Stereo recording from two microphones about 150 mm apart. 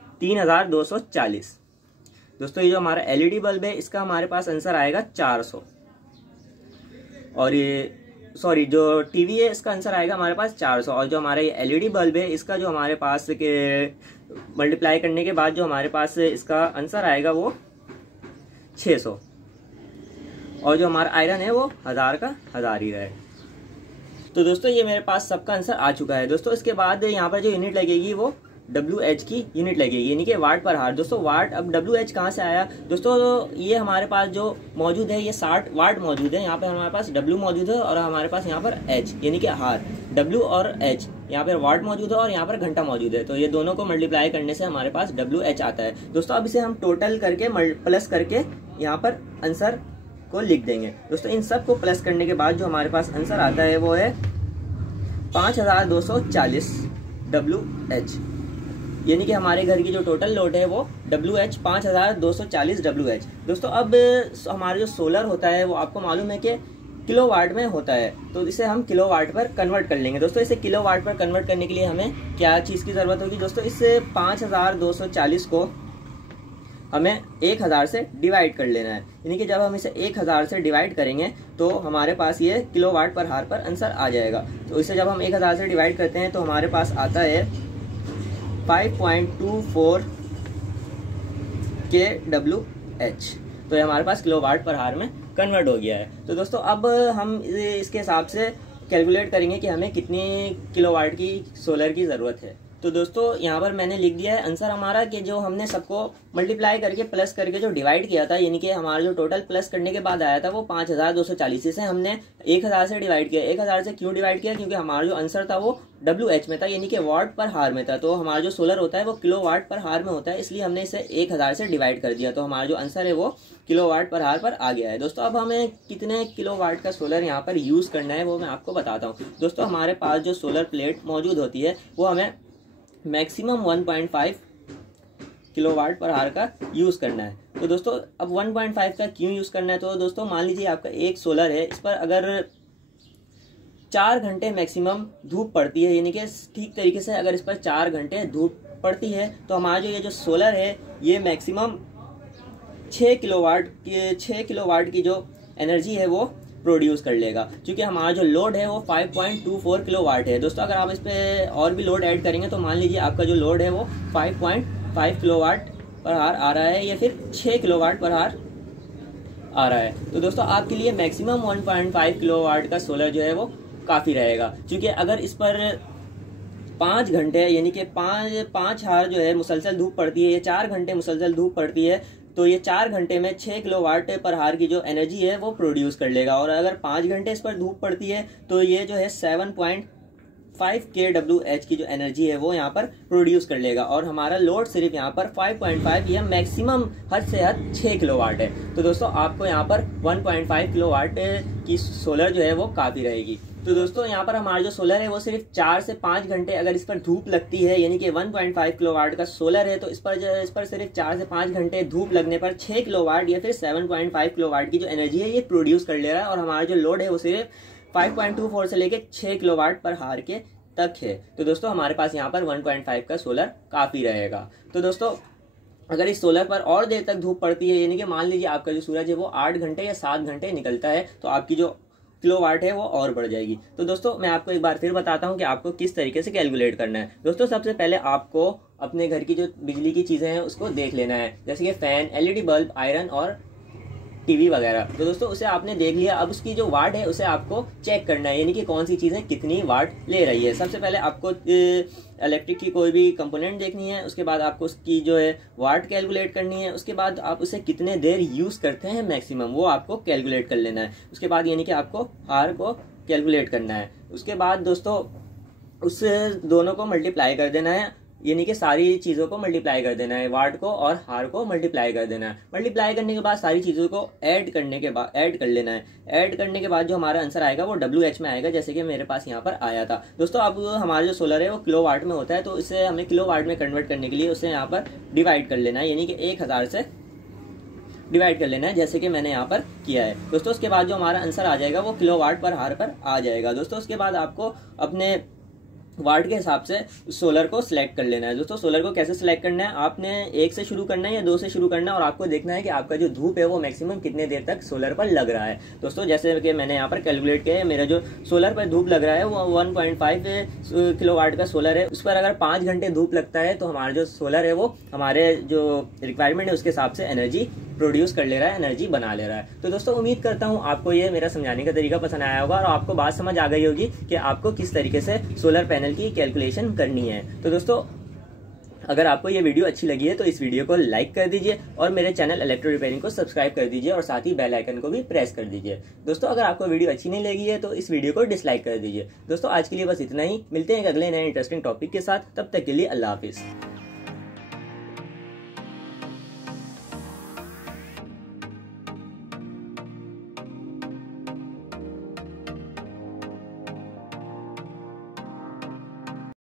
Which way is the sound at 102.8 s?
40° left (ahead or behind).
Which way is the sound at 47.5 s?
20° left (ahead or behind).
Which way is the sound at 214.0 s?
30° left (ahead or behind).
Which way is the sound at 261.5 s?
35° left (ahead or behind).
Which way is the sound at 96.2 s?
25° left (ahead or behind).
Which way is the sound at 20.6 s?
20° left (ahead or behind).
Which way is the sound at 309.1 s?
30° left (ahead or behind).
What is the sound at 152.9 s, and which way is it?
Speech, 40° left (ahead or behind).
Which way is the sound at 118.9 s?
35° left (ahead or behind).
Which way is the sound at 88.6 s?
25° left (ahead or behind).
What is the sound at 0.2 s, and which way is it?
A man's voice, 15° left (ahead or behind).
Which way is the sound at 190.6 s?
35° left (ahead or behind).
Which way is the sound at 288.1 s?
35° left (ahead or behind).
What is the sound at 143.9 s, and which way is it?
Speech, 35° left (ahead or behind).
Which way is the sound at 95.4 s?
60° left (ahead or behind).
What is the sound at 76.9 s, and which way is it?
Speech, 25° left (ahead or behind).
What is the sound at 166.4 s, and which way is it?
Speech, 40° left (ahead or behind).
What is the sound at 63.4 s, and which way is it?
Speech, 10° left (ahead or behind).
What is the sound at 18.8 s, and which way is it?
Speech, 20° left (ahead or behind).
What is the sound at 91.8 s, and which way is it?
A man's voice, 25° left (ahead or behind).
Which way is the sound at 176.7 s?
40° left (ahead or behind).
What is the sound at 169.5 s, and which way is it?
Speech, 35° left (ahead or behind).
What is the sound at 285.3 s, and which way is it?
A woman's voice, 35° left (ahead or behind).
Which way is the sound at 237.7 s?
15° left (ahead or behind).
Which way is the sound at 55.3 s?
20° left (ahead or behind).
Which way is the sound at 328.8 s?
15° left (ahead or behind).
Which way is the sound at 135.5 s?
40° left (ahead or behind).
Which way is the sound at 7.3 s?
25° left (ahead or behind).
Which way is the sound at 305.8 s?
35° left (ahead or behind).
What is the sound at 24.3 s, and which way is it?
Speech, 40° left (ahead or behind).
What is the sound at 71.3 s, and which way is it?
Speech, 45° left (ahead or behind).